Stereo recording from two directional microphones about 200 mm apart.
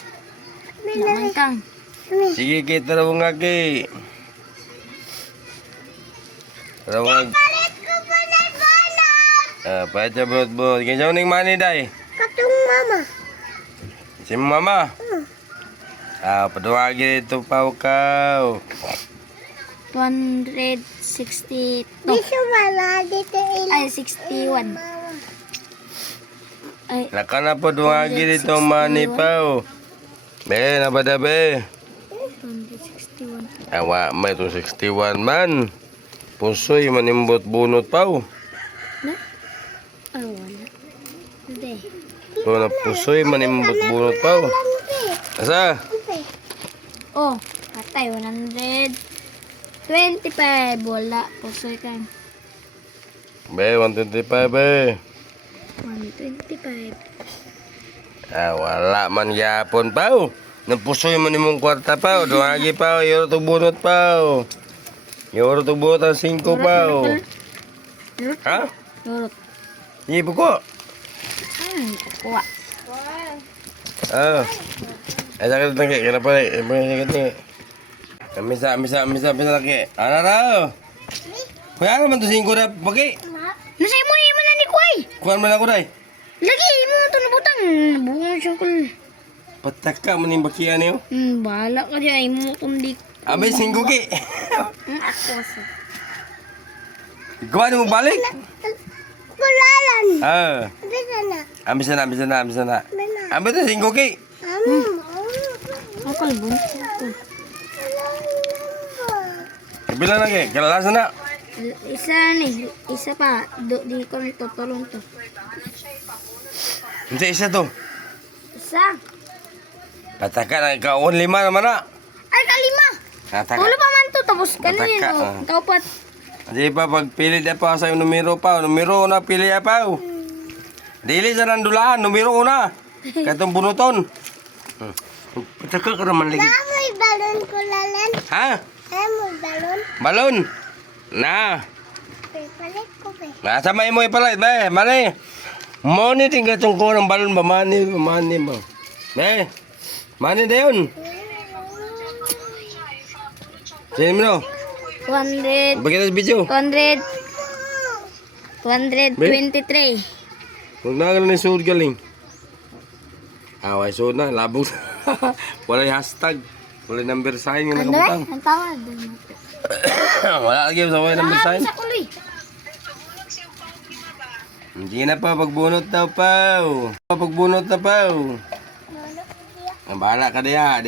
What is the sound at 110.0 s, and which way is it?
Speech, 10° right (ahead or behind).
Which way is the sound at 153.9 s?
15° right (ahead or behind).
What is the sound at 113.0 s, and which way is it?
Speech, 50° left (ahead or behind).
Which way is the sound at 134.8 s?
5° right (ahead or behind).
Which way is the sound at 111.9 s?
60° left (ahead or behind).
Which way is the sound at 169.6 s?
10° right (ahead or behind).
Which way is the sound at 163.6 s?
15° right (ahead or behind).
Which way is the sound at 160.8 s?
10° right (ahead or behind).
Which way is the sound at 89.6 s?
30° right (ahead or behind).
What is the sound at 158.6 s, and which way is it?
Speech, 40° left (ahead or behind).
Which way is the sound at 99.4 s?
30° left (ahead or behind).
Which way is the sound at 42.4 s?
Centre (ahead or behind).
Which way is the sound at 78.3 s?
15° right (ahead or behind).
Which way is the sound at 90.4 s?
30° right (ahead or behind).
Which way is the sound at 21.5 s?
60° left (ahead or behind).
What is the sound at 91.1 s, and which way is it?
Speech, 40° left (ahead or behind).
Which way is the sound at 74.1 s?
10° right (ahead or behind).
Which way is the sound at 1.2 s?
60° left (ahead or behind).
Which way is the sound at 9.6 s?
5° right (ahead or behind).